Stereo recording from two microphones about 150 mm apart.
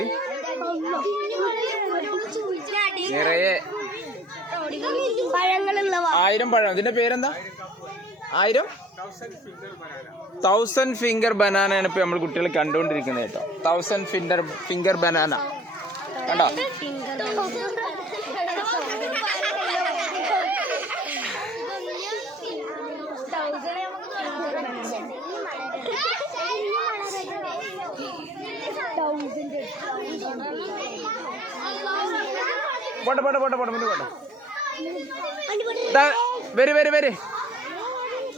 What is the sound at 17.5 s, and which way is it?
Chatter, centre (ahead or behind).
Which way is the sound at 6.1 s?
30° left (ahead or behind).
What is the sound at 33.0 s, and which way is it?
A man's voice, 10° right (ahead or behind).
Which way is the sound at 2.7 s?
45° right (ahead or behind).